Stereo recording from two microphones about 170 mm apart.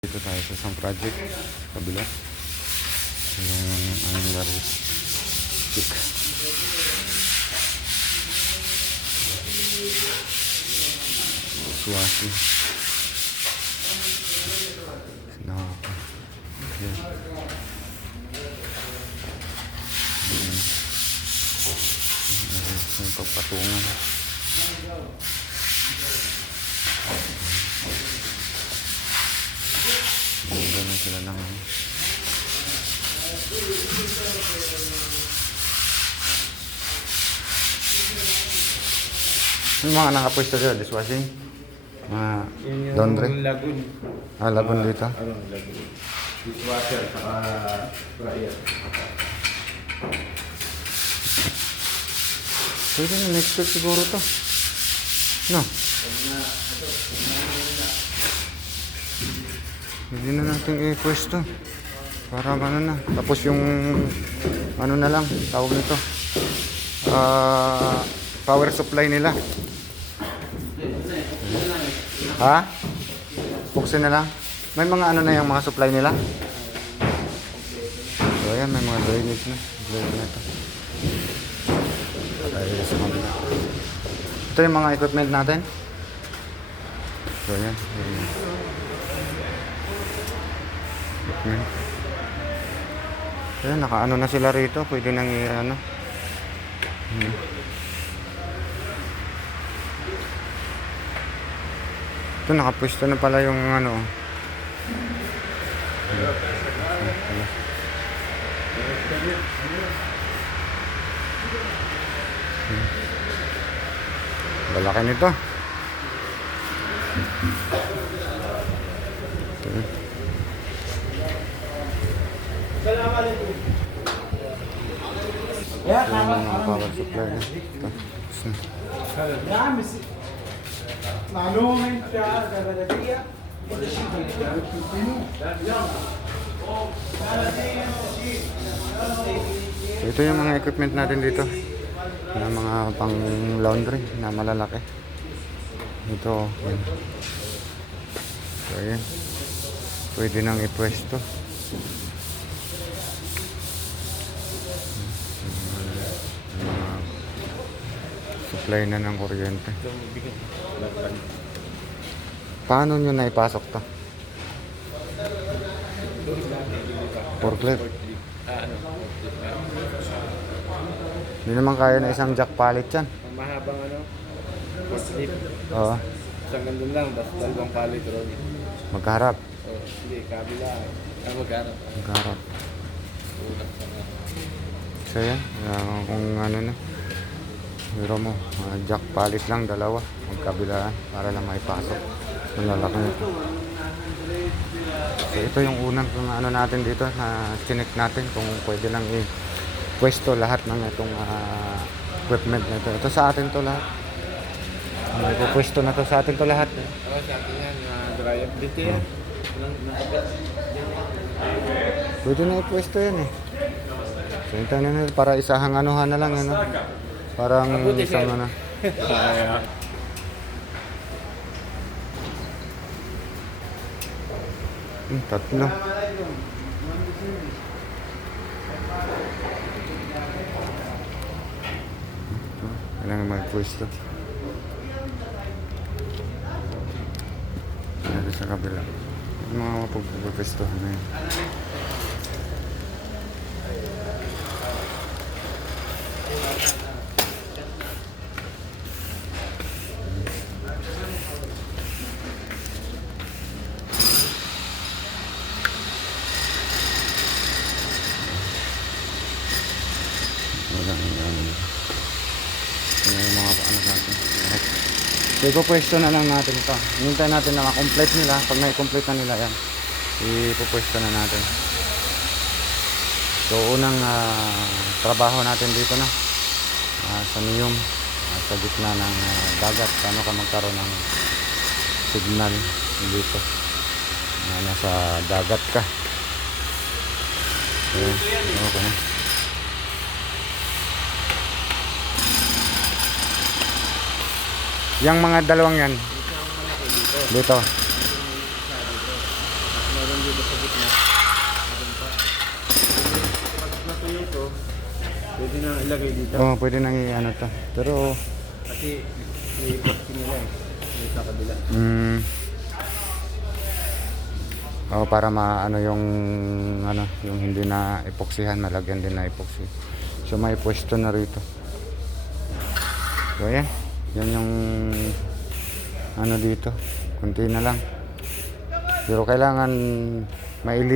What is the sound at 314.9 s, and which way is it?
Speech, 15° right (ahead or behind).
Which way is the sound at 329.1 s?
25° right (ahead or behind).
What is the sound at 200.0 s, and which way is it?
Speech, 15° right (ahead or behind).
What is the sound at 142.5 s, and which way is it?
A man's voice, 20° right (ahead or behind).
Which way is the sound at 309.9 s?
40° right (ahead or behind).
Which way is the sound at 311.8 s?
20° right (ahead or behind).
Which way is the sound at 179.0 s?
25° right (ahead or behind).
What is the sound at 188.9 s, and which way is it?
Speech, 15° right (ahead or behind).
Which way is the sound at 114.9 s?
Centre (ahead or behind).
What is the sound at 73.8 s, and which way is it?
Speech, 20° right (ahead or behind).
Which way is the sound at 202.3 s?
15° right (ahead or behind).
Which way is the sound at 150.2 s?
10° right (ahead or behind).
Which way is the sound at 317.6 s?
20° right (ahead or behind).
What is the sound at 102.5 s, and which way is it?
Speech, 10° right (ahead or behind).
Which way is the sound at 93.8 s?
10° right (ahead or behind).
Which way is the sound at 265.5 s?
20° right (ahead or behind).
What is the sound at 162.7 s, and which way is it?
A man's voice, 20° right (ahead or behind).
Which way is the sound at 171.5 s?
20° right (ahead or behind).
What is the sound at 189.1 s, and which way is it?
Speech, 10° right (ahead or behind).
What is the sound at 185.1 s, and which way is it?
Speech, 15° right (ahead or behind).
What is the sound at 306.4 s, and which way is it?
Speech, 40° right (ahead or behind).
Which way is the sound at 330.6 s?
20° right (ahead or behind).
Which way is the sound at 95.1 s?
10° right (ahead or behind).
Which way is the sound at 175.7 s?
15° right (ahead or behind).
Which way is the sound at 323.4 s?
10° right (ahead or behind).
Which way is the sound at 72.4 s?
5° right (ahead or behind).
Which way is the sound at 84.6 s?
25° right (ahead or behind).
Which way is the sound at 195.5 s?
15° right (ahead or behind).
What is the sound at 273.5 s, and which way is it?
Speech, 15° right (ahead or behind).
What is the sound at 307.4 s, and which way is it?
Speech, 40° right (ahead or behind).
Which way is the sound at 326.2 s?
35° right (ahead or behind).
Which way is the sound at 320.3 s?
35° right (ahead or behind).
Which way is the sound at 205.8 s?
30° right (ahead or behind).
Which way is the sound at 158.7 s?
Centre (ahead or behind).